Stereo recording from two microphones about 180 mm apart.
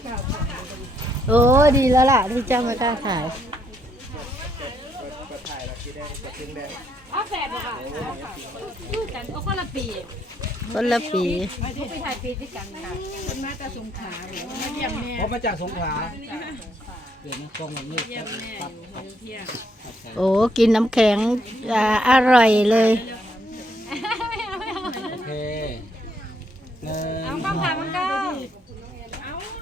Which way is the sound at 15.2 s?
60° left (ahead or behind).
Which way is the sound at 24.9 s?
50° left (ahead or behind).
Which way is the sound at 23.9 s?
Centre (ahead or behind).